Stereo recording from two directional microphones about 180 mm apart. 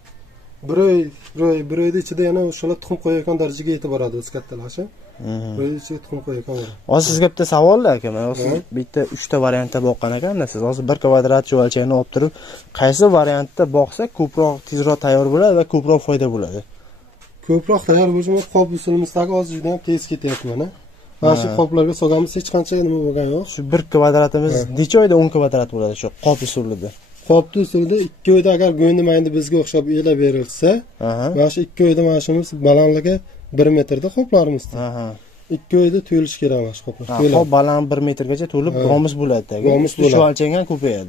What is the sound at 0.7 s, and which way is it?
Speech, 15° right (ahead or behind).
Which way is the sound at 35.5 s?
50° left (ahead or behind).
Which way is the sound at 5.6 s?
20° right (ahead or behind).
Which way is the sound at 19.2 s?
15° right (ahead or behind).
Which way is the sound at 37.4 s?
25° left (ahead or behind).